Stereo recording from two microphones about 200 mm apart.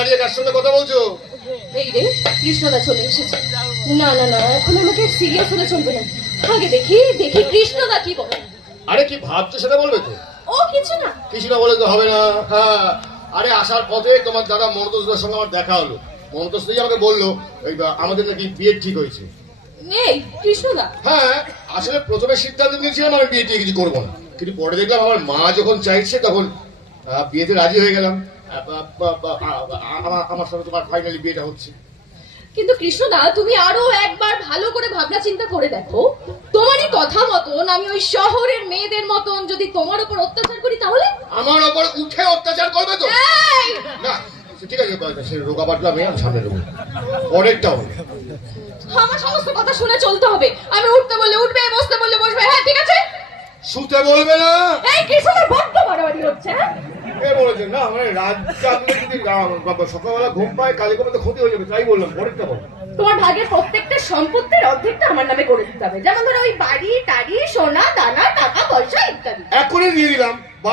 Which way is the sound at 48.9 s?
35° right (ahead or behind).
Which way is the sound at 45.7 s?
40° right (ahead or behind).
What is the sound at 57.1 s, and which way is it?
Speech, 35° right (ahead or behind).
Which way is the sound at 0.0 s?
Centre (ahead or behind).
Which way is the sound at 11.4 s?
40° right (ahead or behind).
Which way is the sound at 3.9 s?
35° right (ahead or behind).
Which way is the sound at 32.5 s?
40° right (ahead or behind).